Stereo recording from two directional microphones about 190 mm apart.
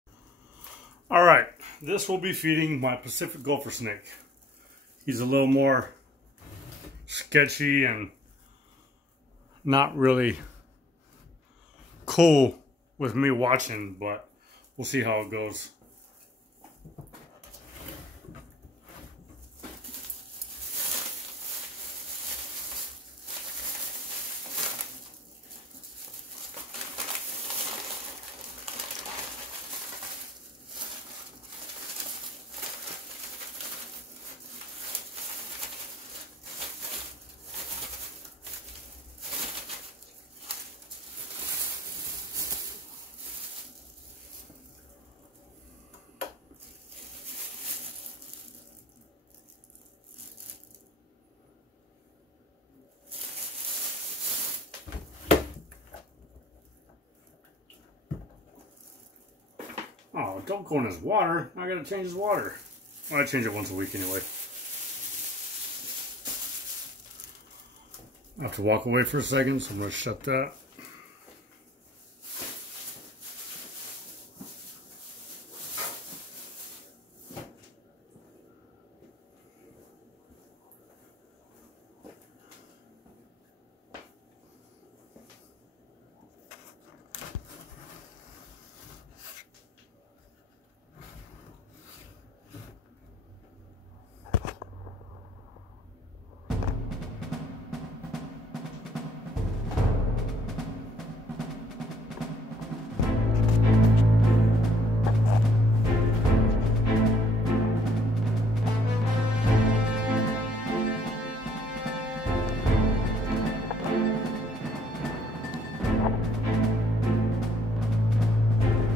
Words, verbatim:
All right, this will be feeding my Pacific gopher snake. He's a little more sketchy and not really cool with me watching, but we'll see how it goes. Oh, don't go in his water. I gotta change his water. Well, I change it once a week anyway. I have to walk away for a second, so I'm gonna shut that.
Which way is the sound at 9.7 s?
20° right (ahead or behind).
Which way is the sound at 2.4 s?
65° right (ahead or behind).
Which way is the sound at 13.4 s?
40° right (ahead or behind).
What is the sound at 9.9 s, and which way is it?
Speech, 10° right (ahead or behind).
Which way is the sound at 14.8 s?
70° right (ahead or behind).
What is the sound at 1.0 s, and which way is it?
Speech, 15° right (ahead or behind).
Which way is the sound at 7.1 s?
70° right (ahead or behind).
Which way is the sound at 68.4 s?
65° right (ahead or behind).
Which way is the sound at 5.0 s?
50° right (ahead or behind).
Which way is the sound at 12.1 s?
Centre (ahead or behind).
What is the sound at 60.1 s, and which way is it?
Speech, 60° right (ahead or behind).